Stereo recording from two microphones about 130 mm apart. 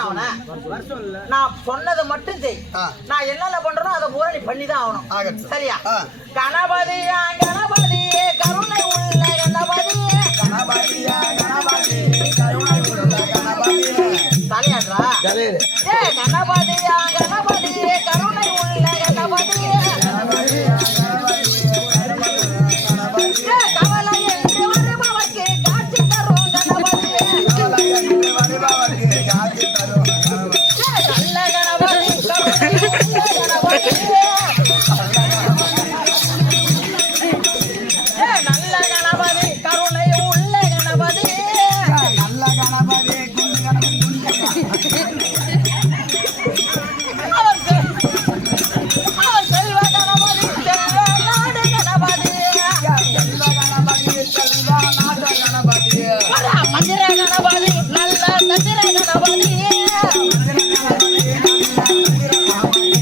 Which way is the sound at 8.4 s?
Centre (ahead or behind).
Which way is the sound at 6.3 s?
Centre (ahead or behind).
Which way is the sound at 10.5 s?
25° right (ahead or behind).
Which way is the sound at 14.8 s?
Centre (ahead or behind).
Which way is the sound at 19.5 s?
Centre (ahead or behind).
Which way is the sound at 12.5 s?
15° right (ahead or behind).